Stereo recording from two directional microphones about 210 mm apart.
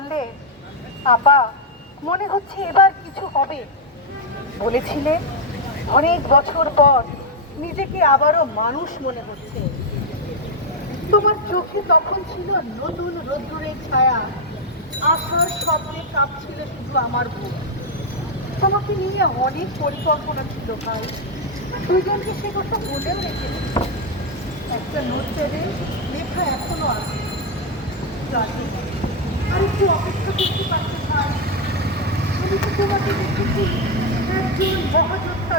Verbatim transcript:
আপা, মনে হচ্ছে এবার কিছু হবে। বলেছিলে অনেক বছর পর নিজেকে আবারও মানুষ মনে হচ্ছে। তোমার চোখে তখন ছিল নতুন রোদ্দুরের ছায়া, আশার স্বপ্নে কাঁপছিল শুধু আমার বুক। তোমাকে নিয়ে অনেক পরিকল্পনা ছিল ভাই, দুজনকে সে কথা বলেও রেখেছি। একটা নোটপ্যাডে লেখা এখনো আছে, আর একটু অপেক্ষা করতে পারতে ভাই। আমি তো তোমাকে দেখেছি একজন মহাযোদ্ধা।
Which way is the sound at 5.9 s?
30° left (ahead or behind).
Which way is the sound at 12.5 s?
55° left (ahead or behind).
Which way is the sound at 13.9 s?
60° left (ahead or behind).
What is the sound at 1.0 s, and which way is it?
Speech, 25° left (ahead or behind).